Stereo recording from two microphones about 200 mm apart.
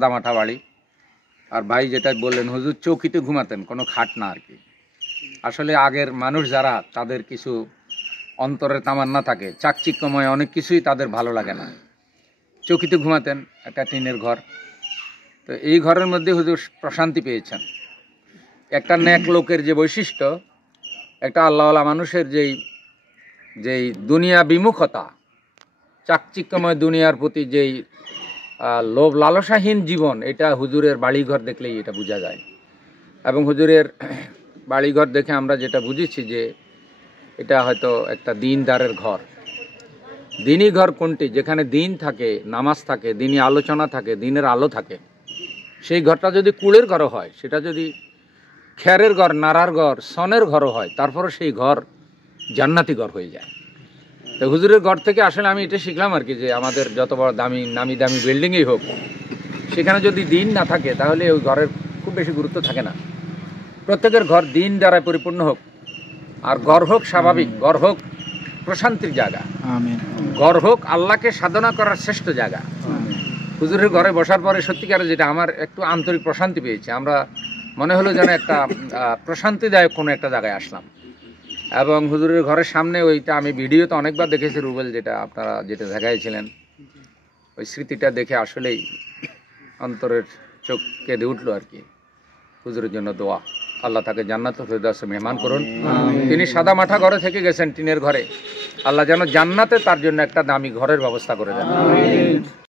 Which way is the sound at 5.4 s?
5° right (ahead or behind).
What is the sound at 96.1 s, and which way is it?
Speech, 20° left (ahead or behind).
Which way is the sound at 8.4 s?
5° right (ahead or behind).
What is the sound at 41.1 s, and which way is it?
Speech, 5° right (ahead or behind).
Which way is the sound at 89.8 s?
Centre (ahead or behind).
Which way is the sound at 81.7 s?
Centre (ahead or behind).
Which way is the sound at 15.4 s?
5° right (ahead or behind).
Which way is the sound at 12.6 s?
5° right (ahead or behind).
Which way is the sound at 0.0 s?
5° right (ahead or behind).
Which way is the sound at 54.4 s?
Centre (ahead or behind).